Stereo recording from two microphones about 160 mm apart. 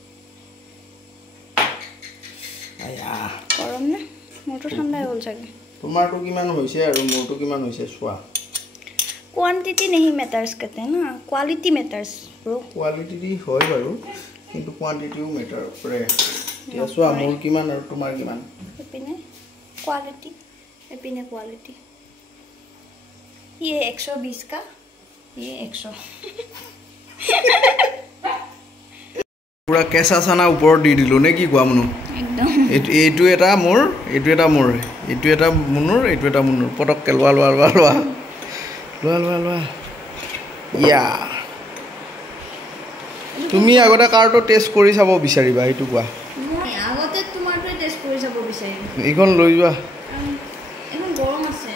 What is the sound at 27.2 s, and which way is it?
Laughter, 10° right (ahead or behind).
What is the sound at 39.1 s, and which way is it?
A man's voice, 25° right (ahead or behind).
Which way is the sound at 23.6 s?
10° right (ahead or behind).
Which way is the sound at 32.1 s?
70° right (ahead or behind).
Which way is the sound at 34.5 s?
Centre (ahead or behind).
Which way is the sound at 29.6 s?
Centre (ahead or behind).